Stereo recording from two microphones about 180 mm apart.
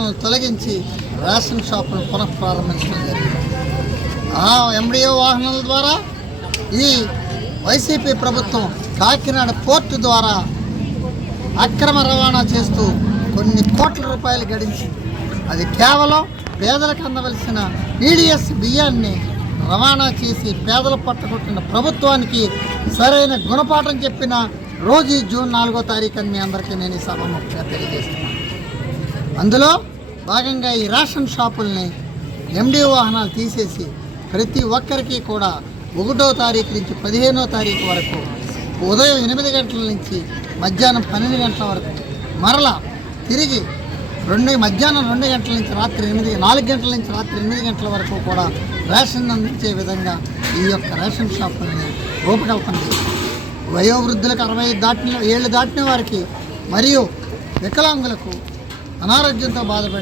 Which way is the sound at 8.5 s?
20° right (ahead or behind).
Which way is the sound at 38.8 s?
25° right (ahead or behind).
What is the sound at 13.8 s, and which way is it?
Speech, 25° right (ahead or behind).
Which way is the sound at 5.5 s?
20° right (ahead or behind).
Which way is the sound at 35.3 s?
25° right (ahead or behind).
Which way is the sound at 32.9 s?
25° right (ahead or behind).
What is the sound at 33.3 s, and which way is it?
Speech, centre (ahead or behind).